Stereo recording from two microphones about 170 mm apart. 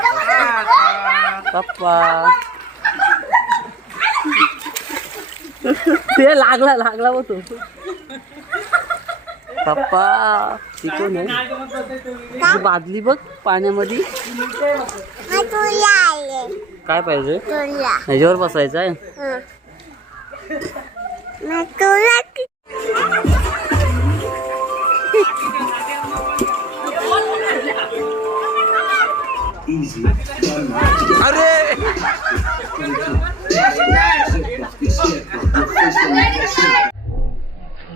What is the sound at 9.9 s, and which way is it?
A woman's voice, 20° right (ahead or behind).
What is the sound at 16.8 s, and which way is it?
Speech, 15° right (ahead or behind).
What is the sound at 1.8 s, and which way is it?
A woman's voice, 20° right (ahead or behind).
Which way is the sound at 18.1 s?
20° right (ahead or behind).